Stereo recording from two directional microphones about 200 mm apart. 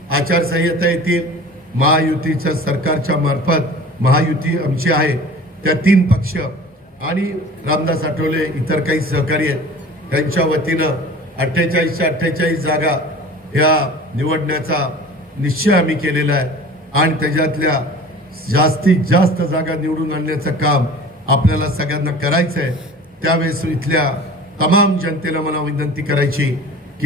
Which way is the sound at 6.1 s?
90° right.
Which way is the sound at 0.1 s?
90° right.